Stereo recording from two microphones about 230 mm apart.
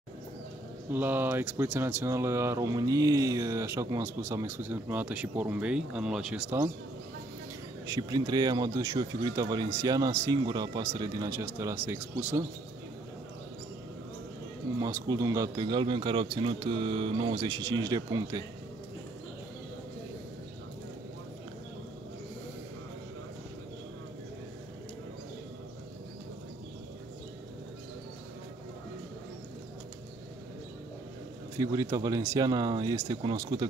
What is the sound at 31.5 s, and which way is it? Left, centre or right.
Speech, centre.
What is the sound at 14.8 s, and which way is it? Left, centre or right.
Speech, centre.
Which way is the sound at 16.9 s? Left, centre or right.
Right.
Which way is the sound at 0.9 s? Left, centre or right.
Centre.